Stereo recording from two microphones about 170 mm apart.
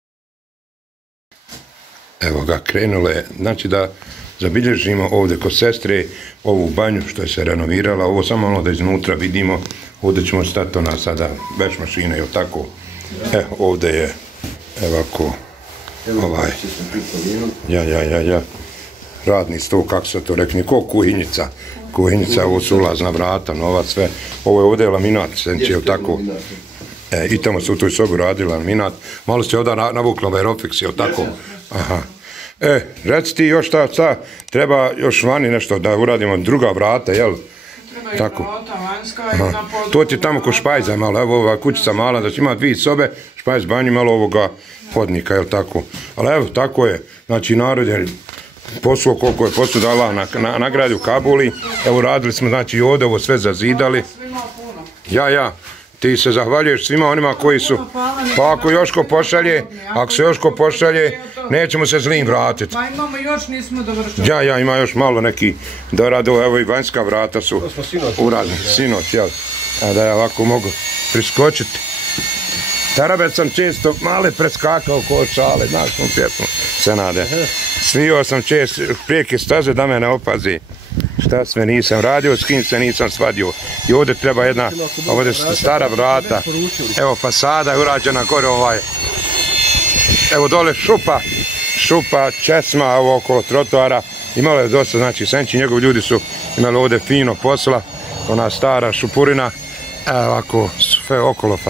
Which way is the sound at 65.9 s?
Centre (ahead or behind).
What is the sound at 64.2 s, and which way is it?
Speech, 5° left (ahead or behind).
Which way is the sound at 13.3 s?
5° right (ahead or behind).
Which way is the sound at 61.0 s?
5° left (ahead or behind).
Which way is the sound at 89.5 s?
40° right (ahead or behind).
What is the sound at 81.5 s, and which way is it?
Speech, centre (ahead or behind).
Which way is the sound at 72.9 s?
20° right (ahead or behind).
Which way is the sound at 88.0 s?
15° right (ahead or behind).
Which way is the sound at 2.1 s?
5° left (ahead or behind).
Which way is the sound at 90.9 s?
10° right (ahead or behind).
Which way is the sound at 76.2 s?
10° right (ahead or behind).